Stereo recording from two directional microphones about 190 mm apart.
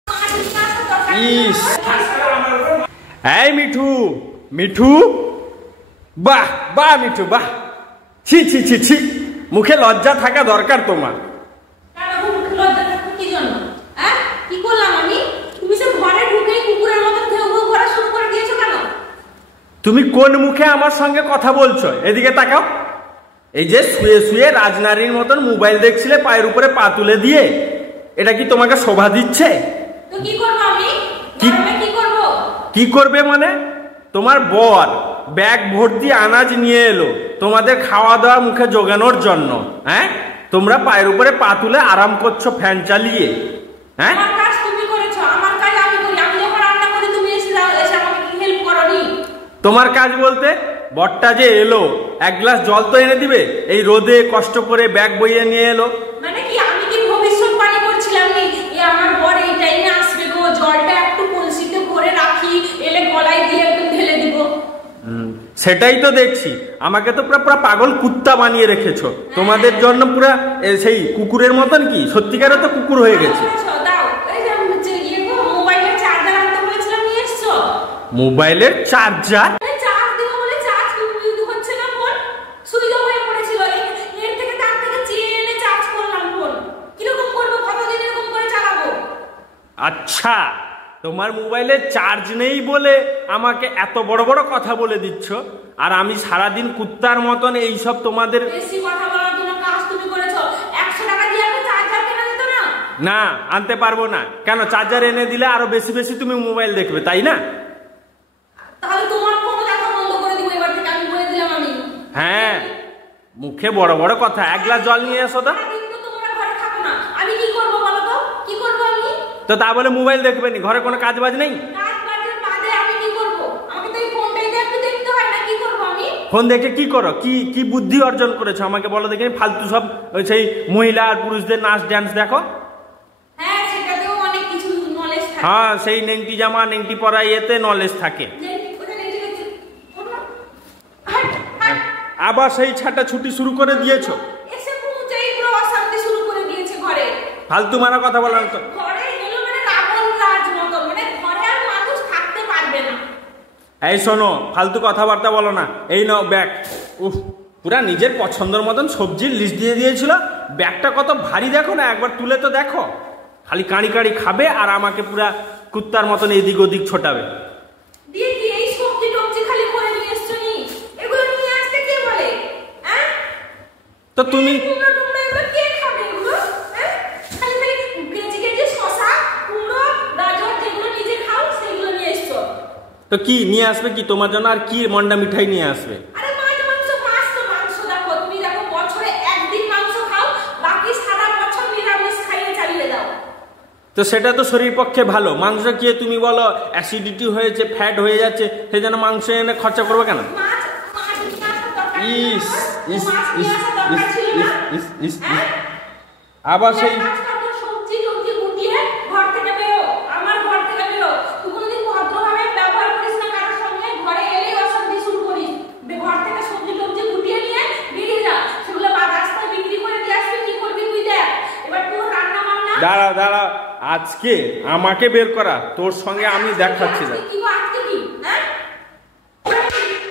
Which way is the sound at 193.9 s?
15° right (ahead or behind).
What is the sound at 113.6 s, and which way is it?
A man's voice, 10° right (ahead or behind).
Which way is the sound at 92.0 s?
10° right (ahead or behind).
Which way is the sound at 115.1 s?
10° right (ahead or behind).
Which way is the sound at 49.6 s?
10° right (ahead or behind).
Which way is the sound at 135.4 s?
10° right (ahead or behind).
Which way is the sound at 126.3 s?
15° right (ahead or behind).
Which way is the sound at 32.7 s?
15° right (ahead or behind).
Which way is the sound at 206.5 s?
20° right (ahead or behind).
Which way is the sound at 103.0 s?
10° right (ahead or behind).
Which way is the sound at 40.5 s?
10° right (ahead or behind).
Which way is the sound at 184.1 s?
25° right (ahead or behind).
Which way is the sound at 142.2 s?
15° right (ahead or behind).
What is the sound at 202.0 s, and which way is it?
A man's voice, 25° right (ahead or behind).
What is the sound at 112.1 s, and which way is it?
A man's voice, 10° right (ahead or behind).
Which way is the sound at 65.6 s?
10° right (ahead or behind).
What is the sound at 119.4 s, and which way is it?
A man's voice, 10° right (ahead or behind).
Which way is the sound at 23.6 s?
15° right (ahead or behind).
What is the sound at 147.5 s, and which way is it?
A man's voice, 20° right (ahead or behind).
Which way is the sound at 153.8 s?
15° right (ahead or behind).